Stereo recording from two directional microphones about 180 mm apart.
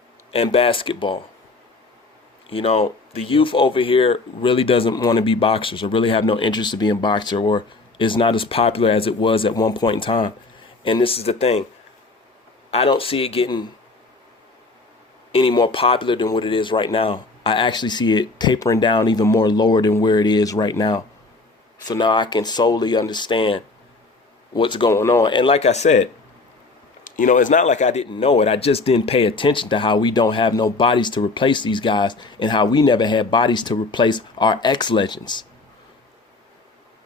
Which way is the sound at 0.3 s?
30° left (ahead or behind).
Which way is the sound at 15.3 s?
30° left (ahead or behind).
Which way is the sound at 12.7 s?
30° left (ahead or behind).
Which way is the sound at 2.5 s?
35° left (ahead or behind).